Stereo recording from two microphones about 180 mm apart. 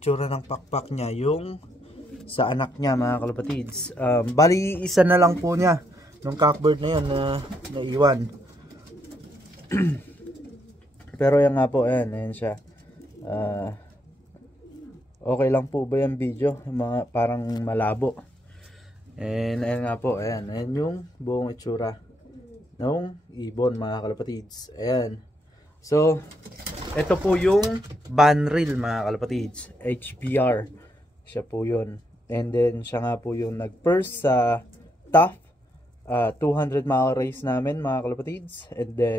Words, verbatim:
tsura ng pakpak niya yung sa anak niya mga kalapatids. Um, bali isa na lang po niya nung cockbird na yun na naiwan. Pero yan nga po, ayan, ayan siya. Uh, okay lang po ba yung video? Mga parang malabo. And ayan nga po, ayan, ayan yung buong itsura ng ibon mga kalapatids. Ayan. So, ito po yung Banril mga kalapatids, H P R. Siya po yun. And then, siya nga po yung nag-first sa T A F uh, two hundred mile race namin mga kalapatids. And then,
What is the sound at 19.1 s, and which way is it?
Speech, 5° right (ahead or behind).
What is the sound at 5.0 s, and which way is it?
Speech, 15° right (ahead or behind).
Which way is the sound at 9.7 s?
10° left (ahead or behind).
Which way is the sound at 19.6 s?
5° left (ahead or behind).